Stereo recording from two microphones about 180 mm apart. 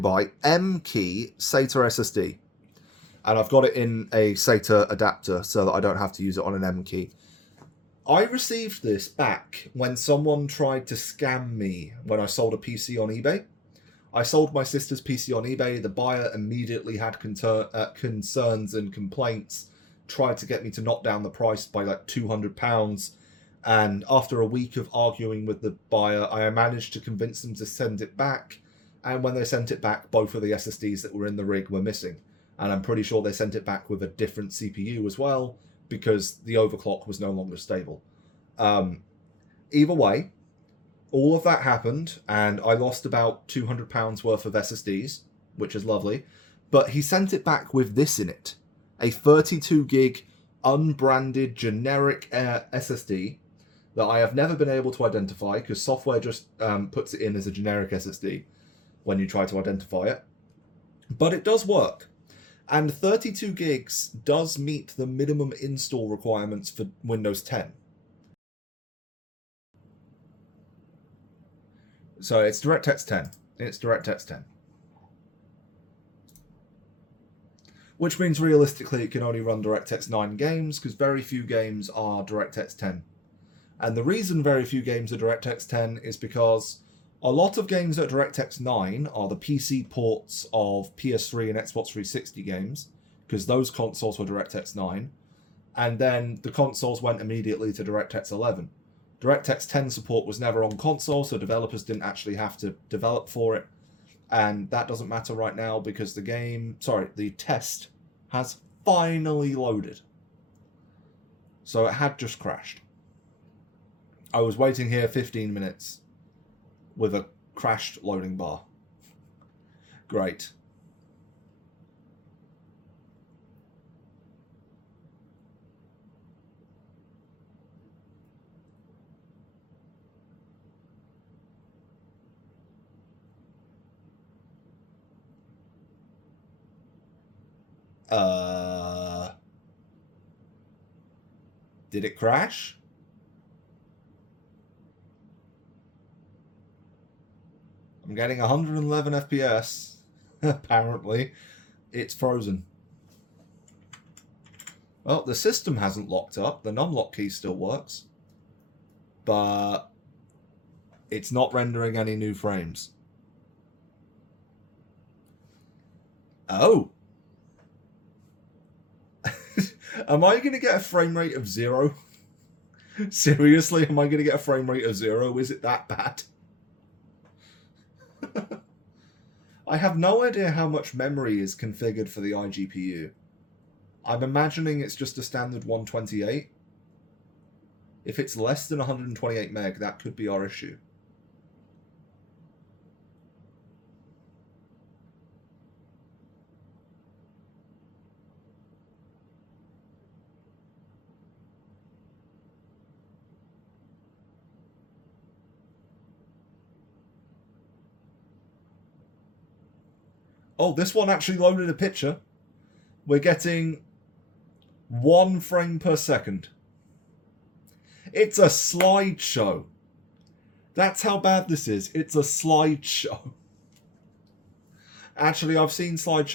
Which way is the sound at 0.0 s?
20° left (ahead or behind).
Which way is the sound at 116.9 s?
45° left (ahead or behind).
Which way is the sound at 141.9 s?
45° left (ahead or behind).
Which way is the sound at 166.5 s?
55° left (ahead or behind).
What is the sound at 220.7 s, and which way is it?
Speech, 50° left (ahead or behind).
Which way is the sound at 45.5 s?
55° left (ahead or behind).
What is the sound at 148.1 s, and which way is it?
Speech, 45° left (ahead or behind).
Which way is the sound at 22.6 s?
50° left (ahead or behind).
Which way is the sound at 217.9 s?
50° left (ahead or behind).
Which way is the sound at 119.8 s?
45° left (ahead or behind).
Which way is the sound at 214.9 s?
50° left (ahead or behind).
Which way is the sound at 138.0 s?
45° left (ahead or behind).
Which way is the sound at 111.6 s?
45° left (ahead or behind).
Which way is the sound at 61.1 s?
50° left (ahead or behind).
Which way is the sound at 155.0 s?
60° left (ahead or behind).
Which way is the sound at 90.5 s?
50° left (ahead or behind).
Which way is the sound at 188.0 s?
55° left (ahead or behind).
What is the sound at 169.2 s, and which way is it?
Speech, 50° left (ahead or behind).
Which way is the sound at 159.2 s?
55° left (ahead or behind).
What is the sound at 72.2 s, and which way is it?
Speech, 60° left (ahead or behind).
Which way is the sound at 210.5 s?
55° left (ahead or behind).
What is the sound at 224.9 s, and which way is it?
Speech, 55° left (ahead or behind).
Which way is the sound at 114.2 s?
45° left (ahead or behind).